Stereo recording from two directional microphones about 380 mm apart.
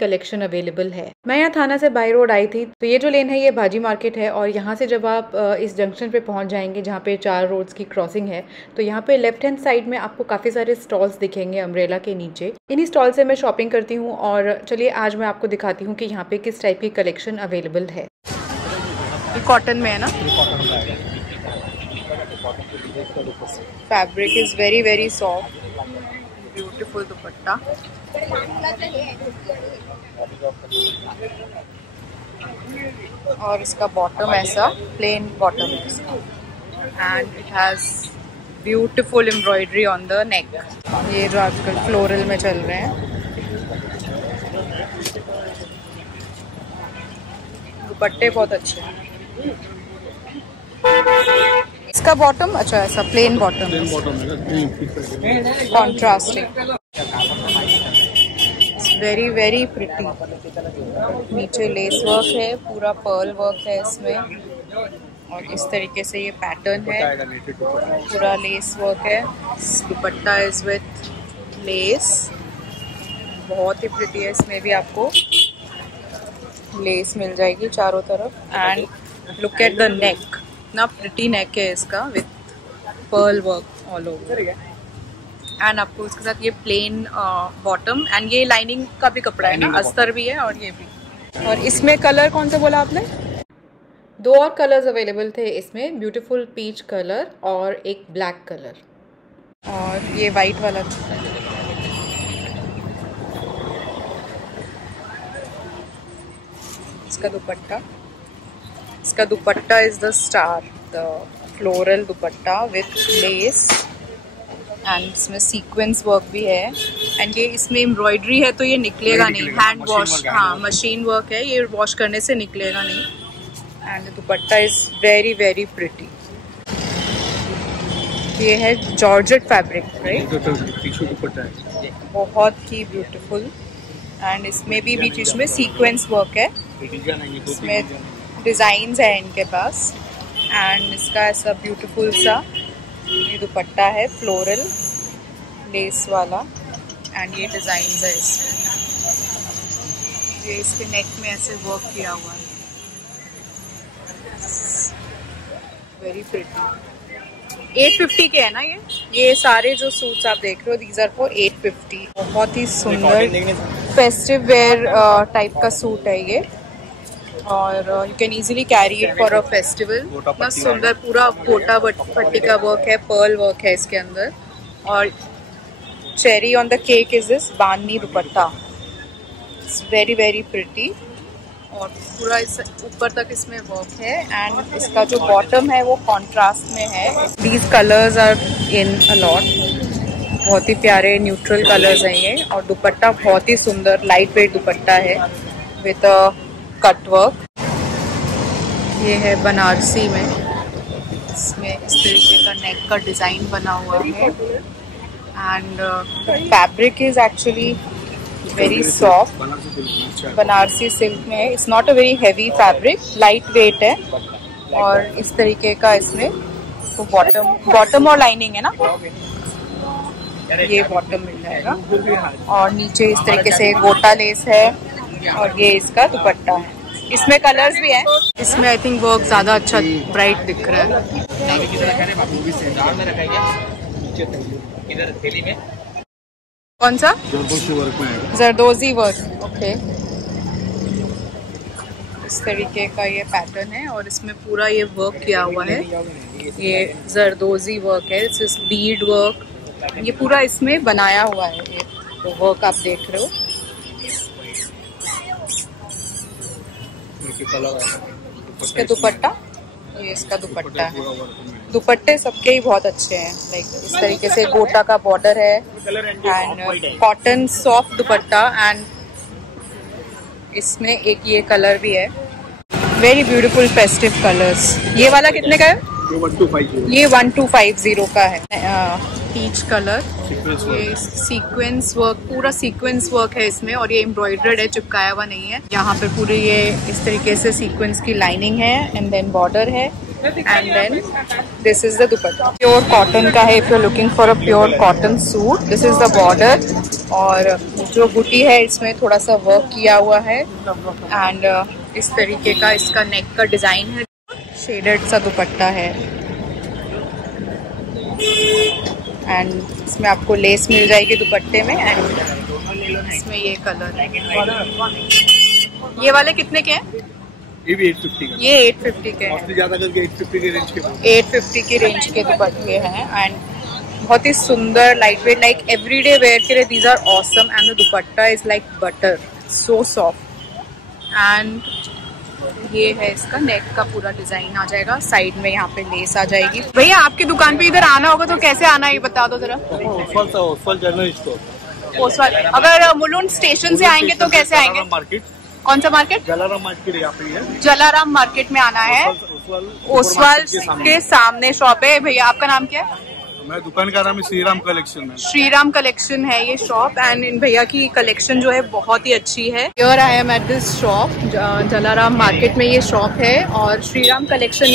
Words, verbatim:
Collection available है। मैं यहाँ थाना से बाई रोड आई थी, तो ये जो लेन है ये भाजी मार्केट है और यहाँ से जब आप इस जंक्शन पे पहुँच जाएंगे जहाँ पे चार रोड्स की क्रॉसिंग है, तो यहाँ पे लेफ्ट हैंड साइड में आपको काफ़ी सारे स्टॉल्स दिखेंगे अम्ब्रेला के नीचे। इन्हीं स्टॉल से मैं शॉपिंग करती हूँ और चलिए आज मैं आपको दिखाती हूँ कि यहाँ पे किस टाइप की कलेक्शन अवेलेबल है। ये कॉटन में है ना? Fabric is very very soft, beautiful दुपट्टा। और इसका बॉटम ऐसा प्लेन बॉटम है इसका and it has beautiful embroidery on the neck. ये जो आजकल फ्लोरल में चल रहे हैं, दुपट्टे बहुत अच्छे हैं। इसका बॉटम अच्छा ऐसा plain bottom contrasting, very very pretty. नीचे लेस वर्क है, पूरा पर्ल वर्क है इसमें और इस तरीके से ये पैटर्न है, पूरा लेस वर्क है। दुपट्टा इज विथ लेस, बहुत ही प्रिटी है। इसमें भी आपको लेस मिल जाएगी चारों तरफ and look at the neck, ना प्रिटी नेक है इसका with pearl work all over and आपको इसके साथ ये प्लेन बॉटम एंड ये लाइनिंग का भी कपड़ा है ना, अस्तर भी है और ये भी। और इसमें कलर कौन सा बोला आपने? दो और कलर्स अवेलेबल थे इसमें, ब्यूटीफुल पीच कलर और एक ब्लैक कलर और ये वाइट वाला। इसका दुपट्टा इसका दुपट्टा is the star, the floral dupatta with less and इसमें सीक्वेंस वर्क भी है एंड ये इसमें एम्ब्रॉयडरी है तो ये निकलेगा नहीं, हैंड वॉश, हाँ मशीन वर्क है, ये वॉश करने से निकलेगा नहीं and dupatta is very very pretty. ये है जॉर्जेट फैब्रिक, राइट? बहुत ही ब्यूटीफुल एंड इसमें भी बीच बीच में सीक्वेंस वर्क है, इसमें डिजाइन्स है इनके पास एंड इसका ऐसा ब्यूटीफुल सा ये दुपट्टा है फ्लोरल लेस वाला एंड ये डिजाइन्स है इसमें, ये इसके नेक में ऐसे वर्क किया हुआ है, वेरी प्रिटी। एट फिफ्टी के है ना ये ये सारे जो सूट्स आप देख रहे हो, these are for eight fifty. बहुत ही सुंदर फेस्टिव वेयर टाइप का सूट है ये और you can easily carry it for a festival. इतना सुंदर पूरा कोटा पट्टी का वर्क है, पर्ल वर्क है इसके अंदर और cherry on the cake is this bandhani dupatta, it's very very pretty और पूरा इस ऊपर तक इसमें वर्क है एंड इसका जो बॉटम है वो कॉन्ट्रास्ट में है। These colours are in a lot, बहुत ही प्यारे न्यूट्रल कलर्स हैं ये, और दुपट्टा बहुत ही सुंदर लाइट वेट दुपट्टा है विद अ कट वर्क। ये है बनारसी में, इसमें इस तरीके का नेक का डिजाइन बना हुआ है and fabric is actually very soft, Banarasi silk में है। It's not a very heavy fabric, light weight है और इस तरीके का इसमें तो बॉटम बॉटम और लाइनिंग है ना, ये बॉटम मिल जाएगा और नीचे इस तरीके से गोटा लेस है और ये इसका दुपट्टा है। इसमें कलर्स भी हैं, इसमें आई थिंक वर्क ज्यादा अच्छा ब्राइट दिख रहा है। कौन सा? जरदोजी वर्क। ओके, इस तरीके का ये पैटर्न है और इसमें पूरा ये वर्क किया हुआ है, ये जरदोजी वर्क है, इट्स बीड वर्क, ये पूरा इसमें बनाया हुआ है। ये तो वर्क आप देख रहे हो, इसका दुपट्टा, ये इसका दुपट्टा है। दुपट्टे सबके ही बहुत अच्छे हैं, लाइक इस तरीके से गोटा का बॉर्डर है and cotton soft dupatta and इसमें एक ये कलर भी है, वेरी ब्यूटीफुल फेस्टिव कलर्स। ये वाला कितने का है? ये वन टू फाइव जीरो का है। पीच कलर, ये सीक्वेंस वर्क, पूरा सीक्वेंस वर्क है इसमें और ये एम्ब्रॉयडर्ड है, चिपकाया हुआ नहीं है। यहाँ पे पूरी ये इस तरीके से सीक्वेंस की लाइनिंग है एंड देन बॉर्डर है and then this is the dupatta. Pure cotton का है, if you are looking for a pure cotton suit, this is the border और जो बूटी है इसमें थोड़ा सा वर्क किया हुआ है एंड इस तरीके का इसका नेक का डिजाइन है, शेडेड सा दुपट्टा है एंड इसमें आपको लेस मिल जाएगी दुपट्टे में एंड इसमें ये कलर है। ये वाले कितने के हैं? ये भी आठ सौ पचास का। ये आठ सौ पचास के हैं, ज्यादा करके आठ सौ पचास के रेंज के आठ सौ पचास की रेंज के दुपट्टे हैं एंड बहुत ही सुंदर light weight, like everyday where के लिए these are awesome and the dupatta is like butter, so soft and ये है इसका नेक का पूरा डिजाइन आ जाएगा, साइड में यहाँ पे लेस आ जाएगी। भैया आपकी दुकान पे इधर आना होगा तो कैसे आना है ये बता दो जरा। अगर मुलुंड स्टेशन से आएंगे तो कैसे आएंगे? मार्केट, कौन सा मार्केट? जलाराम मार्केट, यहाँ पे है जलाराम मार्केट में आना है, ओसवाल के सामने शॉप है। भैया आपका नाम क्या है? मैं दुकान का नाम है श्रीराम कलेक्शन है। श्रीराम कलेक्शन है ये शॉप एंड इन भैया की कलेक्शन जो है बहुत ही अच्छी है। Here I am at this shop, Jalaram market में ये शॉप है और श्रीराम कलेक्शन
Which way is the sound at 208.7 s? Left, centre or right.
Centre.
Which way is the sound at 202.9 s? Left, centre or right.
Centre.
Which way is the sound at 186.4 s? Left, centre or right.
Centre.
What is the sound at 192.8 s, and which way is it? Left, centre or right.
Speech, centre.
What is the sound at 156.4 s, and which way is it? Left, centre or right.
Speech, centre.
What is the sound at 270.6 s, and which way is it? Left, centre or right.
Speech, centre.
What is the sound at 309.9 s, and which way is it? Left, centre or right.
Speech, centre.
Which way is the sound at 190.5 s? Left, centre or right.
Centre.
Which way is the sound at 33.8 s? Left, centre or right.
Centre.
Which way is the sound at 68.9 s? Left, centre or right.
Centre.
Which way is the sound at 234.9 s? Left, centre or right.
Left.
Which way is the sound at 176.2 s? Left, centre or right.
Centre.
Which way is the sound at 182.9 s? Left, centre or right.
Centre.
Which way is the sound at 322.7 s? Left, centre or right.
Centre.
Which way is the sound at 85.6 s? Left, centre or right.
Centre.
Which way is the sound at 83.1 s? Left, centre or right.
Centre.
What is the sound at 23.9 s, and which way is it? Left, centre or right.
Speech, centre.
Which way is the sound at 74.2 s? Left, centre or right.
Centre.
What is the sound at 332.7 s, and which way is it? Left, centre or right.
Speech, centre.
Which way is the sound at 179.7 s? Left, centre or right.
Centre.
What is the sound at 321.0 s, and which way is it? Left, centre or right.
Speech, centre.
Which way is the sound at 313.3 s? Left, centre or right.
Centre.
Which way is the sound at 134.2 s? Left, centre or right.
Centre.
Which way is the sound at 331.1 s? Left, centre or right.
Centre.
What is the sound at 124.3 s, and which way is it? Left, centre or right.
Speech, centre.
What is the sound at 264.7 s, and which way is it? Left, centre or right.
Speech, centre.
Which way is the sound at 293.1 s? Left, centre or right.
Centre.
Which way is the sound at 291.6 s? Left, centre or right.
Centre.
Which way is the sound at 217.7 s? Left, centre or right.
Centre.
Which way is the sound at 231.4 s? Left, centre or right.
Left.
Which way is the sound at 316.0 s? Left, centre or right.
Centre.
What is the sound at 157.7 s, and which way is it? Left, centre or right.
Speech, centre.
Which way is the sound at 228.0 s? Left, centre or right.
Centre.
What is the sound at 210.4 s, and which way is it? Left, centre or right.
A woman's voice, centre.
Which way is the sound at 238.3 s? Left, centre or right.
Centre.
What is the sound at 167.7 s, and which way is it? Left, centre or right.
Speech, centre.